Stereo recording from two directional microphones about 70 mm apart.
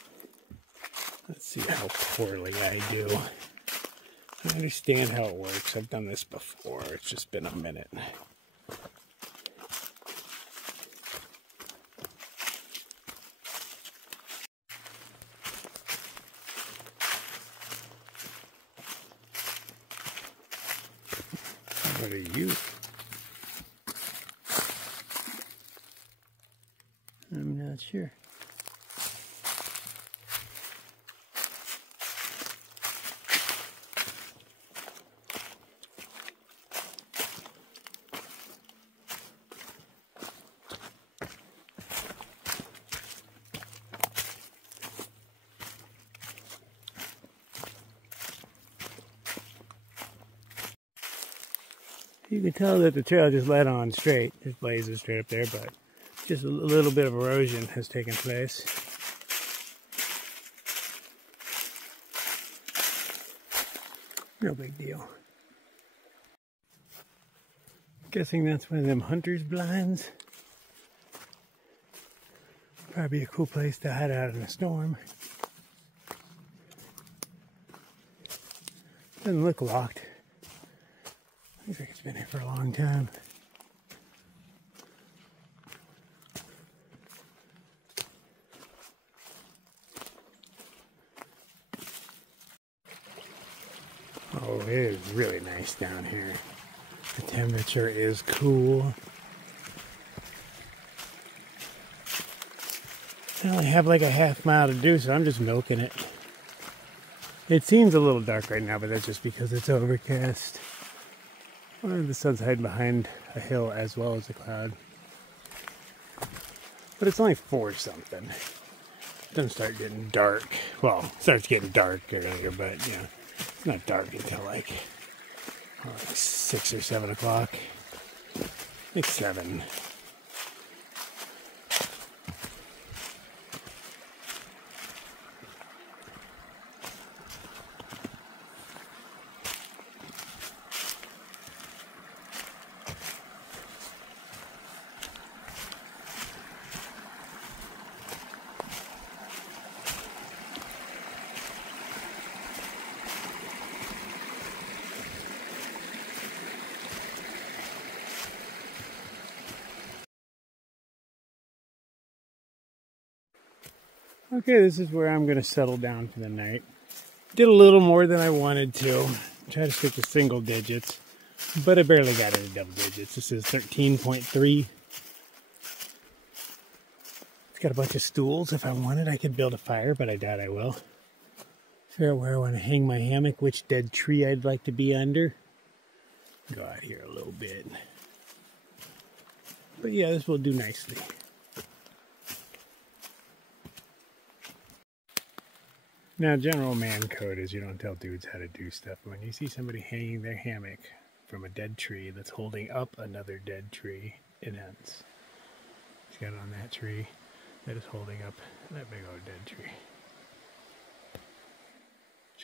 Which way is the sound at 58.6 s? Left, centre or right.
Centre.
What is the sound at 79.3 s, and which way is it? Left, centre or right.
Speech, right.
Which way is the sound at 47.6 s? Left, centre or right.
Centre.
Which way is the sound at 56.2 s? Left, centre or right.
Right.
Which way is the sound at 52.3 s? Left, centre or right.
Right.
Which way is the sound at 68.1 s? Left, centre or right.
Right.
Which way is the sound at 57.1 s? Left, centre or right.
Centre.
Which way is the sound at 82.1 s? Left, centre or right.
Right.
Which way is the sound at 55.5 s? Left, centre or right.
Right.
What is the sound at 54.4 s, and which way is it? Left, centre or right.
Speech, right.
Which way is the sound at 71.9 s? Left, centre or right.
Right.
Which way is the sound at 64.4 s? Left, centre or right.
Right.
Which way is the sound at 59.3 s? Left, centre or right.
Centre.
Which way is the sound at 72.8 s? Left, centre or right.
Centre.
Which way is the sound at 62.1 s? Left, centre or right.
Centre.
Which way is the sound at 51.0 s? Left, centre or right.
Centre.